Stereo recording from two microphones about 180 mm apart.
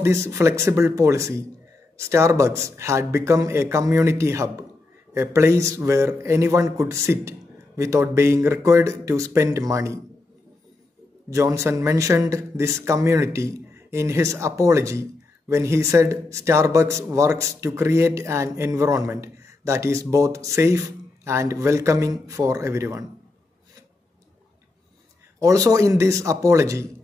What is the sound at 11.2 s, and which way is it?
A man's voice, 15° right (ahead or behind).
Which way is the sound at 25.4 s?
20° right (ahead or behind).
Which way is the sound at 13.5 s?
15° right (ahead or behind).